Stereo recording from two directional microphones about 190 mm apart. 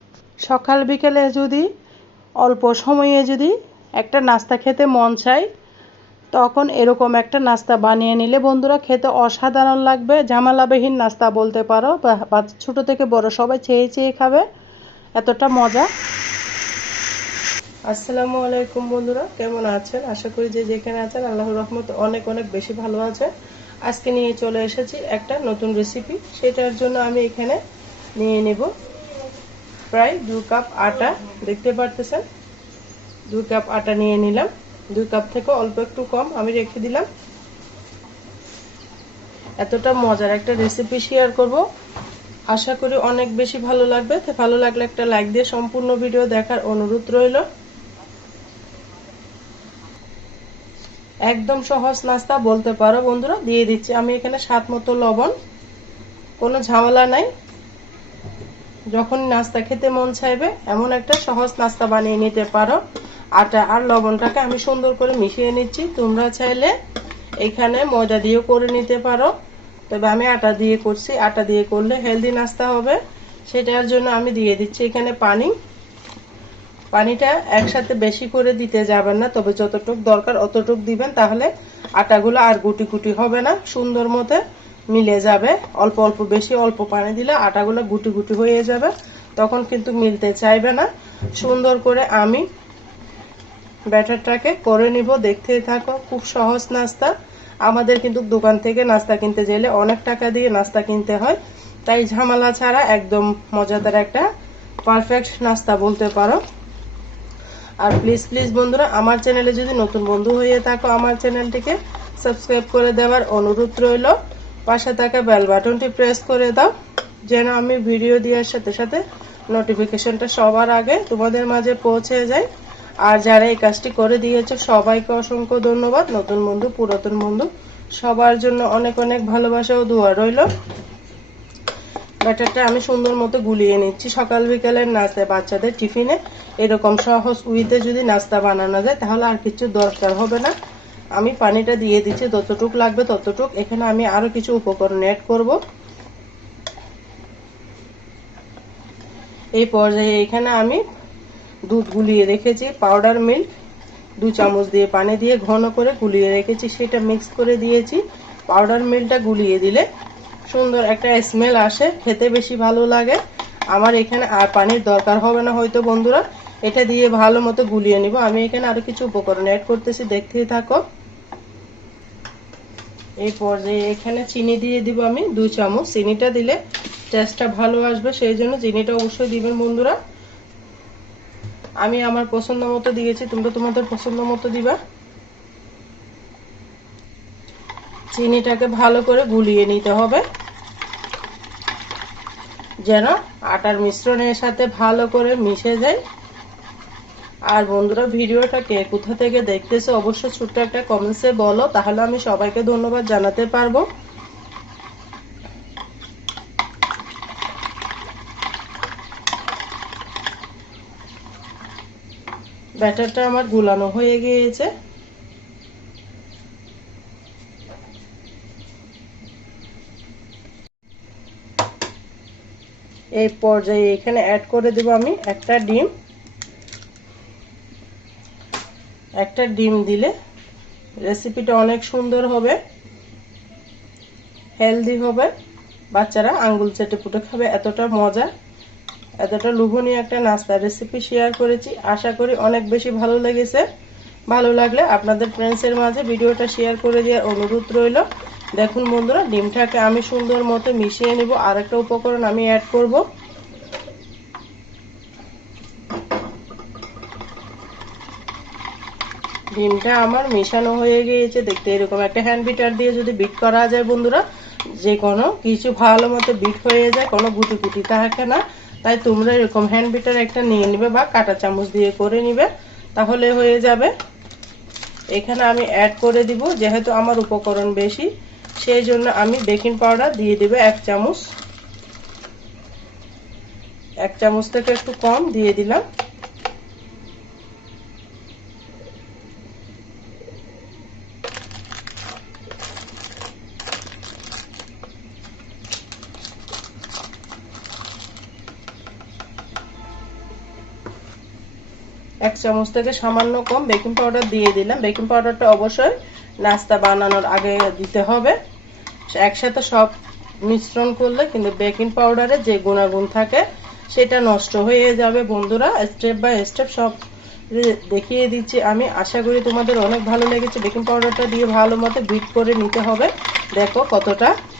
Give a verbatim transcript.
সকাল বিকেলে যদি অল্প সময়ে যদি একটা নাস্তা খেতে মন চায় তখন এরকম একটা নাস্তা বানিয়ে নিলে বন্ধুরা খেতে অসাধারণ লাগবে। ঝামেলাবিহীন নাস্তা বলতে পারো, ছোট থেকে বড় সবাই চেয়ে চেয়ে খাবে, এতটা মজা। আসসালামু আলাইকুম বন্ধুরা, কেমন আছেন? আশা করি যে যেখানে আছেন আল্লাহর রহমতে অনেক অনেক বেশি ভালো আছেন। আজকে নিয়ে চলে এসেছি একটা নতুন রেসিপি। সেটার জন্য আমি এখানে নিয়ে নেব প্রায় দু কাপ আটা। দেখতে পারতেছেন দু কাপ আটা নিয়ে নিলাম। দুই কাপ থেকে অল্প একটু কম আমি রেখে দিলাম। এতটা মজার একটা রেসিপি শেয়ার করব, আশা করি অনেক বেশি ভালো লাগবে। তো ভালো লাগলে একটা লাইক দিয়ে সম্পূর্ণ ভিডিও দেখার অনুরোধ রইল। একদম সহজ নাস্তা বলতে পারো বন্ধুরা। দিয়ে দিচ্ছি আমি এখানে স্বাদ মতো লবণ, কোনো ঝামেলা নাই। যখন নাস্তা খেতে মন চাইবে এমন একটা সহজ নাস্তা বানিয়ে নিতে পারো। আটা আর লবণটাকে আমি সুন্দর করে মিশিয়ে নিচ্ছি। তোমরা চাইলে এখানে ময়দা দিয়েও করে নিতে পারো, তবে আমি আটা দিয়ে করছি। আটা দিয়ে করলে হেলদি নাস্তা হবে, সেটার জন্য আমি দিয়ে দিচ্ছি এখানে পানি। পানিটা একসাথে বেশি করে দিতে যাবেন না, তবে যতটুক দরকার অতটুক দিবেন, তাহলে আটাগুলো আর গুটি গুটি হবে না, সুন্দর মতো মিলে যাবে। অল্প অল্প বেশি অল্প পানি দিলে আটাগুলো গুটি গুটি হয়ে যাবে, তখন কিন্তু মিলতে চাইবে না। সুন্দর করে আমি ব্যাটারটাকে করে নিব, দেখতেই থাকো। খুব সহজ নাস্তা। আমাদের কিন্তু দোকান থেকে নাস্তা কিনতে গেলে অনেক টাকা দিয়ে নাস্তা কিনতে হয়, তাই ঝামেলা ছাড়া একদম মজাদার একটা পারফেক্ট নাস্তা বলতে পারো। আর প্লিজ প্লিজ বন্ধুরা, আমার চ্যানেলে যদি নতুন বন্ধু হয়ে থাকো আমার চ্যানেলটিকে সাবস্ক্রাইব করে দেওয়ার অনুরোধ রইল। পাশে থাকা বেল বাটনটি প্রেস করে দাও, যেন আমি ভিডিও দেওয়ার সাথে সাথে নোটিফিকেশনটা সবার আগে তোমাদের মাঝে পৌঁছে যায়। আর যারা এই কাজটি করে দিয়েছে সবাইকে অসংখ্য ধন্যবাদ। নতুন বন্ধু পুরাতন বন্ধু সবার জন্য অনেক অনেক ভালোবাসা ও দোয়া রইল। ব্যাটারটা আমি সুন্দর মতো গুলিয়ে নিচ্ছি। সকাল বিকালের নাস্তায় বাচ্চাদের টিফিনে এরকম সহজ উইতে যদি নাস্তা বানানো যায় তাহলে আর কিছু দরকার হবে না। আমি পানিটা দিয়ে দিচ্ছি যতটুক লাগবে ততটুক। এখানে আমি আরো কিছু উপকরণ অ্যাড করব। এই পর্যায়ে এখানে আমি দুধ গুলিয়ে রেখেছি, পাউডার মিল্ক দু চামচ দিয়ে পানি দিয়ে ঘন করে গুলিয়ে রেখেছি, সেটা মিক্স করে দিয়েছি। পাউডার মিল্কটা গুলিয়ে দিলে সুন্দর একটা স্মেল আসে, খেতে বেশি ভালো লাগে। আমার এখানে আর পানির দরকার হবে না হয়তো বন্ধুরা। এটা দিয়ে ভালো মতো গুলিয়ে নিব। আমি এখানে আরো কিছু উপকরণ অ্যাড করতেছি, দেখতেই থাকো। এই পর্যায়ে এখানে চিনি দিয়ে দিব আমি দুই চামচ। চিনিটা দিলে টেস্টটা ভালো আসবে, সেই জন্য চিনিটা অবশ্যই দিবেন বন্ধুরা। আমি আমার পছন্দ মতো দিয়েছি, তোমরা তোমাদের পছন্দ মতো দিবা। চিনিটাকে ভালো করে গুলিয়ে নিতে হবে যেন আটার মিশ্রণের সাথে ভালো করে মিশে যায়। আর বন্ধুরা, ভিডিওটা কে কোথা থেকে দেখতেছো অবশ্যই ছোট্ট একটা কমেন্টসে বলো, তাহলে আমি সবাইকে ধন্যবাদ জানাতে পারবো। ব্যাটারটা আমার গুলানো হয়ে গিয়েছে। এই পর্যায়ে এখানে অ্যাড করে দেব আমি একটা ডিম। একটা ডিম দিলে রেসিপিটা অনেক সুন্দর হবে, হেলদি হবে, বাচ্চারা আঙ্গুল চেটে পুটে খাবে। এতটা মজা, এতটা লোভনীয় একটা নাস্তার রেসিপি শেয়ার করেছি, আশা করি অনেক বেশি ভালো লেগেছে। ভালো লাগলে আপনাদের ফ্রেন্ডসের মাঝে ভিডিওটা শেয়ার করে দেওয়ার অনুরোধ রইল। দেখুন বন্ধুরা, ডিমটাকে আমি সুন্দর মতো মিশিয়ে নিব। আর একটা উপকরণ আমি অ্যাড করব, ডিমটা আমার মেশানো হয়ে গিয়েছে। দেখতে এরকম একটা হ্যান্ড বিটার দিয়ে যদি বিট করা যায় বন্ধুরা, যে কোনো কিছু ভালো মতো বিট হয়ে যায়, কোনো গুটি গুটি থাকে না। তাই তোমরা এরকম হ্যান্ড বিটার একটা নিয়ে নিবে বা কাঁটা চামচ দিয়ে করে নিবে, তাহলে হয়ে যাবে। এখানে আমি অ্যাড করে দিব, যেহেতু আমার উপকরণ বেশি সেই জন্য আমি বেকিং পাউডার দিয়ে দিব এক চামচ। এক চামচ থেকে একটু কম দিয়ে দিলাম। এক চামচ থেকে সামান্য কম বেকিং পাউডার দিয়ে দিলাম। বেকিং পাউডারটা অবশ্যই নাস্তা বানানোর আগে দিতে হবে। একসাথে সব মিশ্রণ করলে কিন্তু বেকিং পাউডারে যে গুণাগুণ থাকে সেটা নষ্ট হয়ে যাবে। বন্ধুরা, স্টেপ বাই স্টেপ সব দেখিয়ে দিচ্ছি আমি। আশা করি তোমাদের অনেক ভালো লেগেছে। বেকিং পাউডারটা দিয়ে ভালো মতো বিট করে নিতে হবে। দেখো কতটা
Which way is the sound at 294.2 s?
20° left (ahead or behind).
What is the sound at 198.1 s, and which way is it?
Speech, 25° left (ahead or behind).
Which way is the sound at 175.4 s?
20° left (ahead or behind).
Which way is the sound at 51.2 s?
25° left (ahead or behind).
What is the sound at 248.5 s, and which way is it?
Speech, 25° left (ahead or behind).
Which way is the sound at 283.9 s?
25° left (ahead or behind).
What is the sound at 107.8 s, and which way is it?
Speech, 20° left (ahead or behind).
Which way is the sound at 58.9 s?
25° left (ahead or behind).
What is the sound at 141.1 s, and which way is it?
A woman's voice, 20° left (ahead or behind).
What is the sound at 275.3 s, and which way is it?
Speech, 20° left (ahead or behind).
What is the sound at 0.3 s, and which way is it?
A woman's voice, 15° left (ahead or behind).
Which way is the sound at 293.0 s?
15° left (ahead or behind).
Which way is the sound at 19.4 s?
15° left (ahead or behind).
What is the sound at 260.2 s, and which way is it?
Speech, 20° left (ahead or behind).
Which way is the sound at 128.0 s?
20° left (ahead or behind).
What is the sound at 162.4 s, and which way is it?
Speech, 25° left (ahead or behind).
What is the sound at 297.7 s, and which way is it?
Bird, 25° left (ahead or behind).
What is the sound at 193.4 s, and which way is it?
Speech, 20° left (ahead or behind).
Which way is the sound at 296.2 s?
20° left (ahead or behind).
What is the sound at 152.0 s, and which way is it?
A woman's voice, 20° left (ahead or behind).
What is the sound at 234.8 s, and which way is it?
Speech, 25° left (ahead or behind).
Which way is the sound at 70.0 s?
20° left (ahead or behind).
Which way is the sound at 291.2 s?
5° left (ahead or behind).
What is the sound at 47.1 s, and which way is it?
A woman's voice, 25° left (ahead or behind).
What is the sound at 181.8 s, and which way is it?
Speech, 25° left (ahead or behind).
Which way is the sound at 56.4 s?
25° left (ahead or behind).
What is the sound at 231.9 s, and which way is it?
Speech, 25° left (ahead or behind).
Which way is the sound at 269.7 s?
20° left (ahead or behind).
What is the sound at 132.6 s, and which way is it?
A woman's voice, 20° left (ahead or behind).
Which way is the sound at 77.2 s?
25° left (ahead or behind).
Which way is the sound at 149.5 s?
25° left (ahead or behind).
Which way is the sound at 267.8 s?
25° left (ahead or behind).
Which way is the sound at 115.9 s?
20° left (ahead or behind).